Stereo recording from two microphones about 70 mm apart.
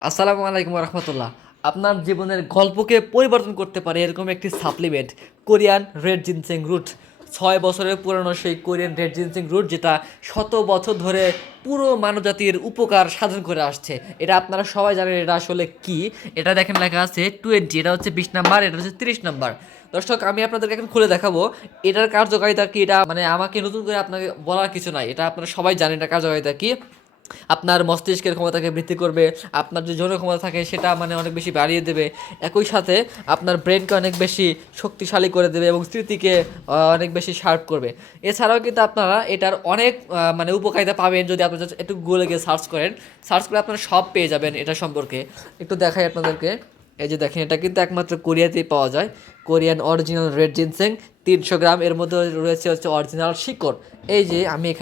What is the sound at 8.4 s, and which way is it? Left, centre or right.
Speech, right.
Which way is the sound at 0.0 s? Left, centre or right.
Centre.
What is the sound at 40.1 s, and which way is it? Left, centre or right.
Speech, right.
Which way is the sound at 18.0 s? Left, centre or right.
Right.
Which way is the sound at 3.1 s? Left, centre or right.
Right.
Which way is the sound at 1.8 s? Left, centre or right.
Left.